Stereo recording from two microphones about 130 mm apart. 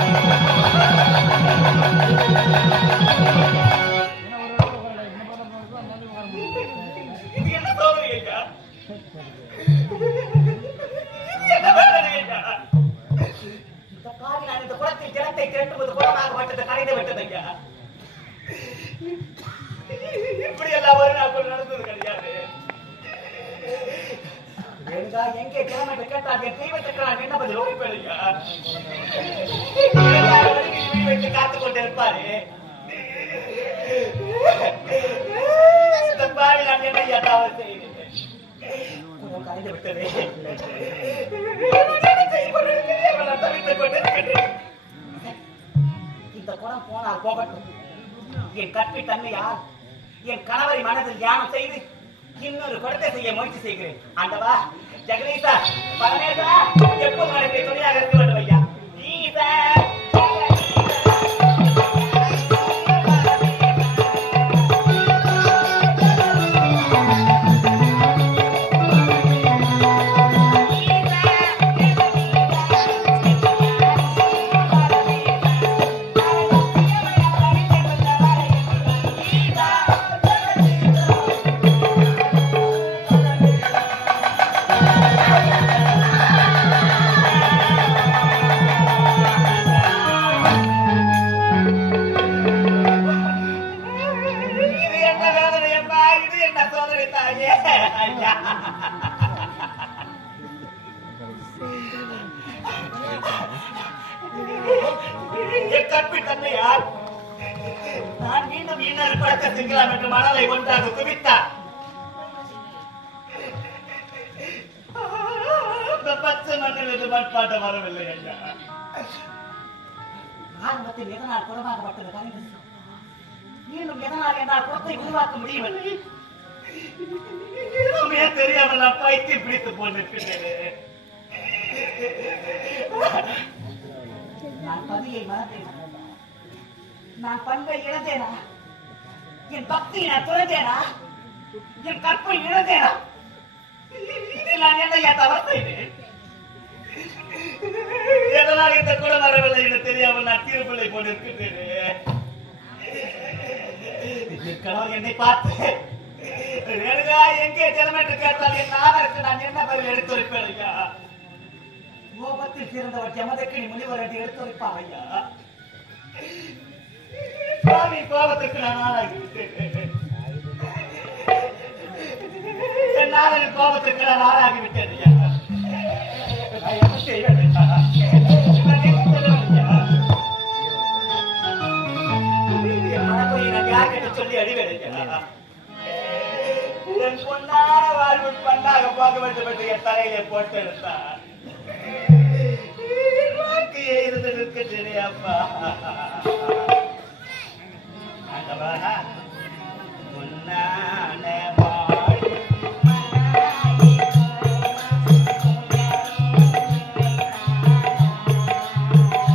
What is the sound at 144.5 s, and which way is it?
A man's voice, 50° left (ahead or behind).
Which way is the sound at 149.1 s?
45° left (ahead or behind).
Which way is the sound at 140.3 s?
35° left (ahead or behind).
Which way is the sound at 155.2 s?
60° left (ahead or behind).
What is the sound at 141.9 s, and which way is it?
A man's voice, 50° left (ahead or behind).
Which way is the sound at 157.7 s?
55° left (ahead or behind).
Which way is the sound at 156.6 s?
40° left (ahead or behind).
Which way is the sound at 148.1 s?
45° left (ahead or behind).